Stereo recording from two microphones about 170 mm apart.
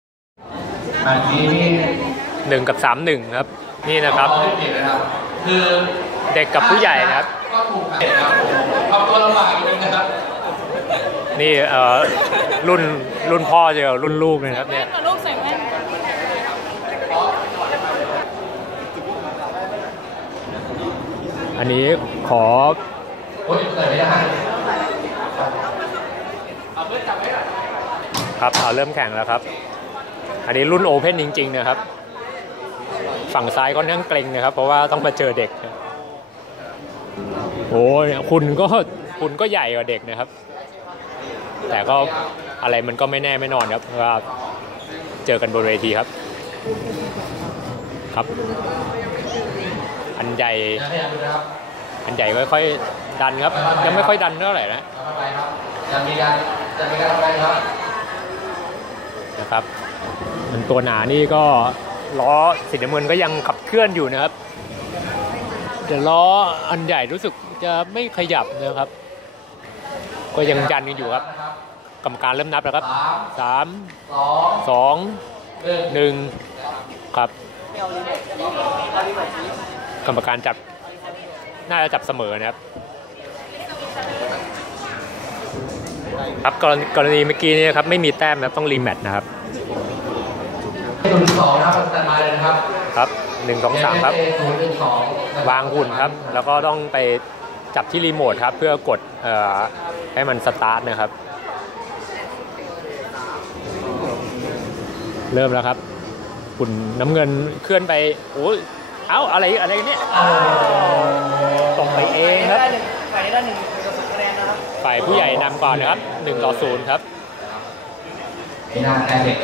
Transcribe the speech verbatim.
อันนี้นี่หนึ่งกับสามหนึ่งครับนี่นะครับคือเด็กกับผู้ใหญ่นะครับก็ถูกครับเอาตัวลำบากนิดนึงนะครับนี่เอ่อรุ่นรุ่นพ่อเจอรุ่นลูกเลยครับเนี่ยลูกใส่แว่นอันนี้ขอครับเอาเริ่มแข่งแล้วครับอันนี้รุ่นโอเพ่นจริงๆนะครับฝั่งซ้ายค่อนข้างเกร็งนะครับเพราะว่าต้องมาเจอเด็กโอ้ยคุณก็คุณก็ใหญ่กว่าเด็กนะครับแต่ก็อะไรมันก็ไม่แน่ไม่นอนครับว่าเจอกันบนเวทีครับครับอันใหญ่อันใหญ่ค่อยๆดันครับยังไม่ค่อยดันเท่าไหร่นะจะมีการจะมีการอะไรครับนะครับมันตัวหนานี่ก็ล้อสีน้ำเงินก็ยังขับเคลื่อนอยู่นะครับแต่ล้ออันใหญ่รู้สึกจะไม่ขยับนะครับก็ยังยันกันอยู่ครับกรรมการเริ่มนับแล้วครับสามสองหนึ่งครับกรรมการจับน่าจะจับเสมอนะครับครับกรณีกรณีเมื่อกี้นี้ครับไม่มีแต้มนะครับต้องรีแมตช์นะครับหนึ่งสองครับสแตนบายเลยนะครับครับหนึ่งสองสามครับวางหุ่นครับแล้วก็ต้องไปจับที่รีโมทครับเพื่อกดเอ่อให้มันสตาร์ทนะครับเริ่มแล้วครับหุ่นน้ำเงินเคลื่อนไปโอ้ยเอ้าอะไรอะไรเนี่ยตกไปเองครับฝ่ายได้หนึ่งต่อศูนย์คะแนนนะครับฝ่ายผู้ใหญ่นำก่อนนะครับหนึ่งต่อศูนย์ครับ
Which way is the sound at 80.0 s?
35° left (ahead or behind).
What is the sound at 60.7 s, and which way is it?
A man's voice, 25° left (ahead or behind).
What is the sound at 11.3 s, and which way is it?
A man's voice, 10° left (ahead or behind).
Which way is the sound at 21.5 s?
20° left (ahead or behind).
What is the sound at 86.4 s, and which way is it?
Speech, 10° left (ahead or behind).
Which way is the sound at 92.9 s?
15° left (ahead or behind).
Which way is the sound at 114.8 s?
35° left (ahead or behind).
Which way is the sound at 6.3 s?
5° left (ahead or behind).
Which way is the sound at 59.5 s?
25° left (ahead or behind).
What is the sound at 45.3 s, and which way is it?
A man's voice, 30° left (ahead or behind).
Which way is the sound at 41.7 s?
30° left (ahead or behind).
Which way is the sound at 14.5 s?
35° right (ahead or behind).